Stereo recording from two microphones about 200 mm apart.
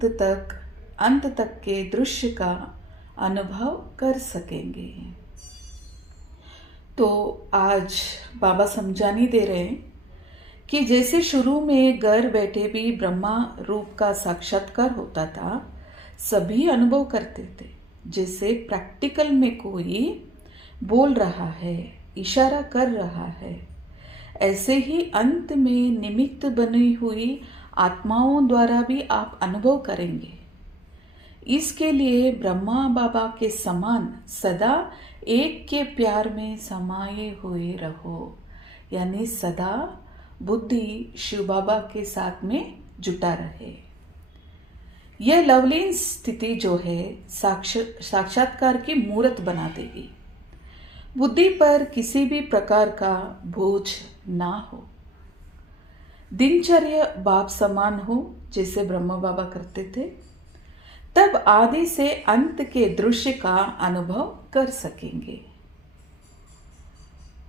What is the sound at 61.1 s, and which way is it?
A woman's voice, 30° right (ahead or behind).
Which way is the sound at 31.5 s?
25° right (ahead or behind).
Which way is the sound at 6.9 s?
30° right (ahead or behind).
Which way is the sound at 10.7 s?
30° right (ahead or behind).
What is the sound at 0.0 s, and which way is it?
A woman's voice, 35° right (ahead or behind).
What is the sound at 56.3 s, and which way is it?
A woman's voice, 30° right (ahead or behind).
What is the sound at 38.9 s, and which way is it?
Speech, 25° right (ahead or behind).